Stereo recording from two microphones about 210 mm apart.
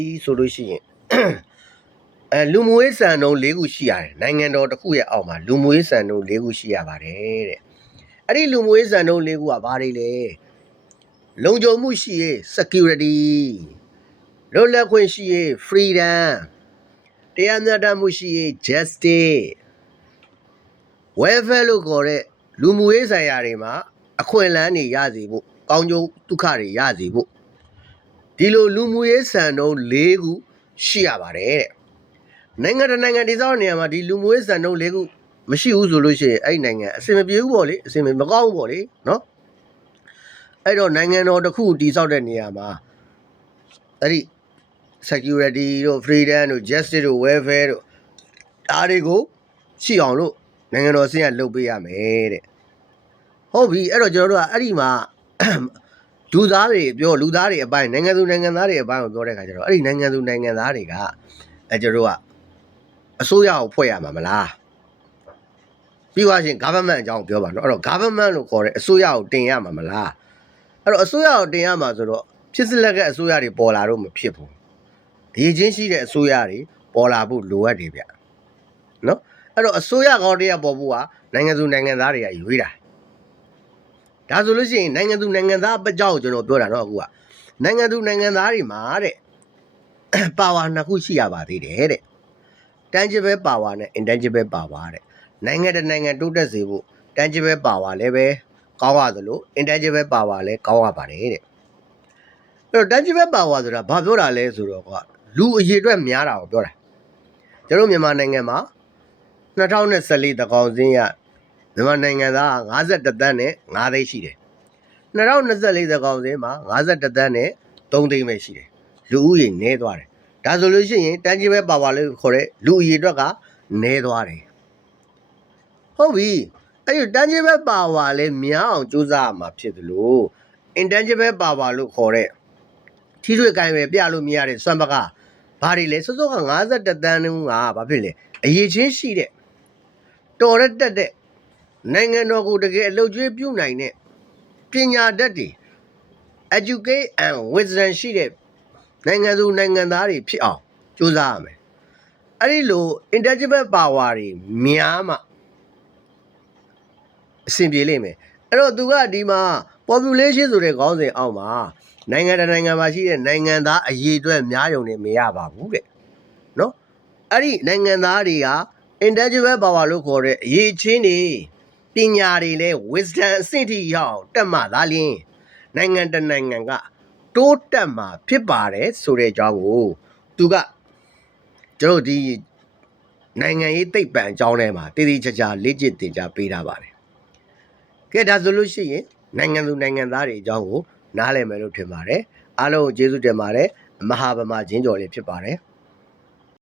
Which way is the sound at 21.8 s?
5° left (ahead or behind).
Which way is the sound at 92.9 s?
10° left (ahead or behind).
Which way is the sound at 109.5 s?
10° left (ahead or behind).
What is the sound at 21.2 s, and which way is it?
Speech, 10° left (ahead or behind).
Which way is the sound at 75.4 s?
10° left (ahead or behind).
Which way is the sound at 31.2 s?
10° left (ahead or behind).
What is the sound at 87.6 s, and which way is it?
Speech, 5° left (ahead or behind).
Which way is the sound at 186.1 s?
10° left (ahead or behind).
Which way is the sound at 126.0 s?
10° left (ahead or behind).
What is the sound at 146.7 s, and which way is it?
Speech, 10° left (ahead or behind).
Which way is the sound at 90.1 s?
5° left (ahead or behind).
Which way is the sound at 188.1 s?
10° left (ahead or behind).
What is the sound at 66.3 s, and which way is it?
A man's voice, 5° left (ahead or behind).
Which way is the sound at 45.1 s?
5° left (ahead or behind).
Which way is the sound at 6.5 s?
10° left (ahead or behind).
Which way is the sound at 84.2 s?
5° left (ahead or behind).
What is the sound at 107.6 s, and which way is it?
Speech, 10° left (ahead or behind).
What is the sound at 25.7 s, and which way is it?
Speech, 10° left (ahead or behind).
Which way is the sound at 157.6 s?
10° left (ahead or behind).